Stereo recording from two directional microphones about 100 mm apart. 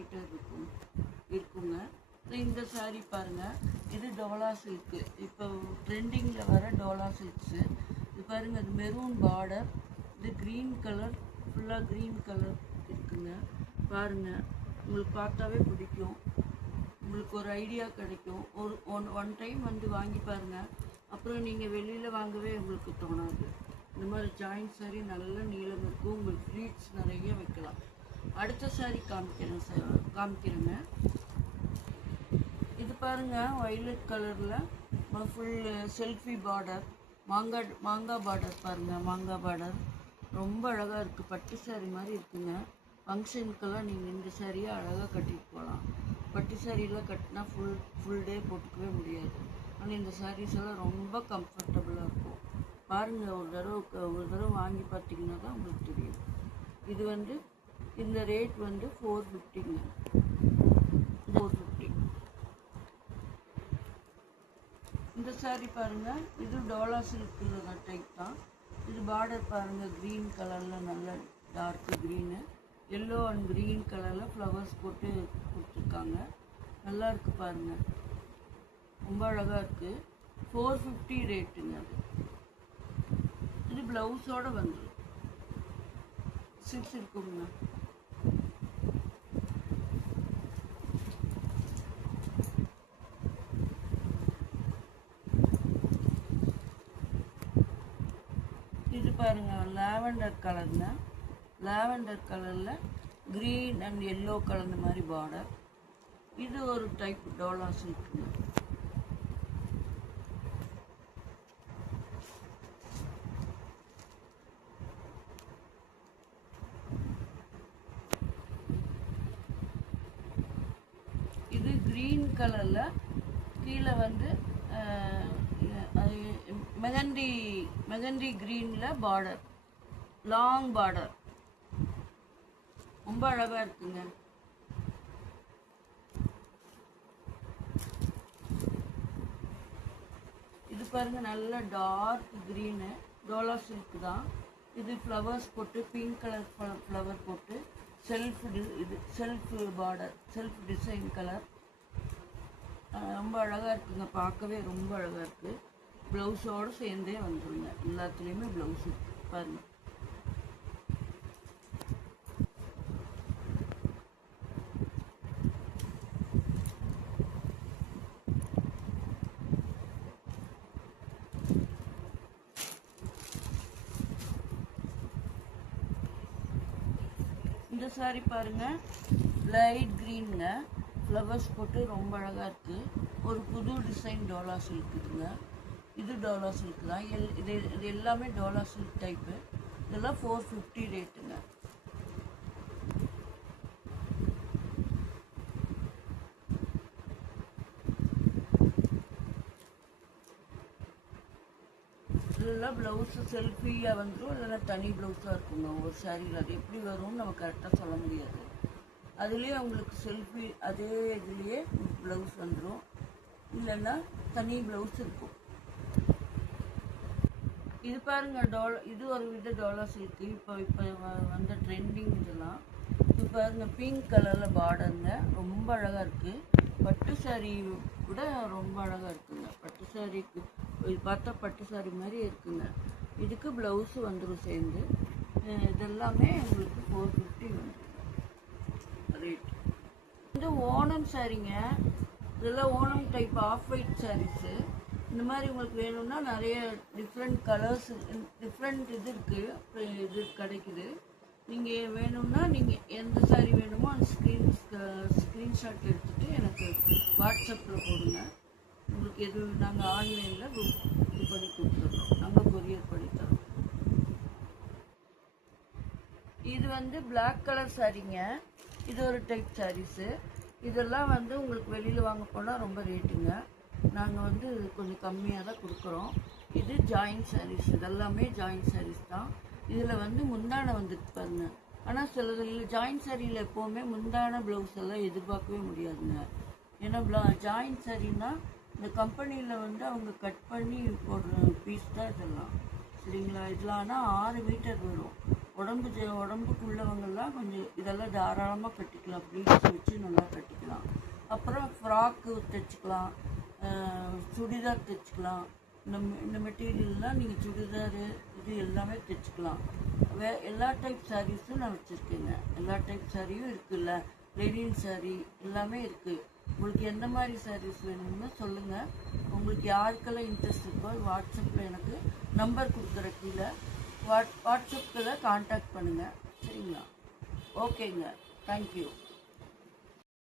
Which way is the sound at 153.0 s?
Centre (ahead or behind).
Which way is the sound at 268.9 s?
Centre (ahead or behind).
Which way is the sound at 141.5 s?
10° left (ahead or behind).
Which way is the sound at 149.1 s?
Centre (ahead or behind).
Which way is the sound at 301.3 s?
10° left (ahead or behind).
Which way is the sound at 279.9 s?
15° left (ahead or behind).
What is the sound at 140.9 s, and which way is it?
Speech, 5° left (ahead or behind).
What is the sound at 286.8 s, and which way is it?
Speech, 15° left (ahead or behind).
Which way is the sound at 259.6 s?
5° left (ahead or behind).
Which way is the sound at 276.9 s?
15° left (ahead or behind).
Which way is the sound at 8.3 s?
5° right (ahead or behind).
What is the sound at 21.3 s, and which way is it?
Speech, 10° left (ahead or behind).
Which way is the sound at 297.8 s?
20° left (ahead or behind).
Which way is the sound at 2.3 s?
Centre (ahead or behind).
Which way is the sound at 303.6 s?
20° left (ahead or behind).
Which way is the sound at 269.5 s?
15° left (ahead or behind).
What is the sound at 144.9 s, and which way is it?
Speech, 10° left (ahead or behind).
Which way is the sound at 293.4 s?
15° left (ahead or behind).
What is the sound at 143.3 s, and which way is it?
Speech, 5° left (ahead or behind).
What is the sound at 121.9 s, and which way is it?
Speech, 5° left (ahead or behind).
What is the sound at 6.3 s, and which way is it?
Speech, 15° right (ahead or behind).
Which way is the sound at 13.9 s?
5° right (ahead or behind).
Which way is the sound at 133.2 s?
10° left (ahead or behind).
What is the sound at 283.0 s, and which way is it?
Speech, 5° left (ahead or behind).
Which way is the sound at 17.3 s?
5° left (ahead or behind).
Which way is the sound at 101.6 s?
Centre (ahead or behind).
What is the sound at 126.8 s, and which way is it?
Speech, 10° left (ahead or behind).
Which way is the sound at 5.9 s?
5° right (ahead or behind).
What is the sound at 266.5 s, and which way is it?
A woman's voice, 30° left (ahead or behind).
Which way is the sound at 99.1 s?
Centre (ahead or behind).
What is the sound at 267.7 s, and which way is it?
Speech, 20° left (ahead or behind).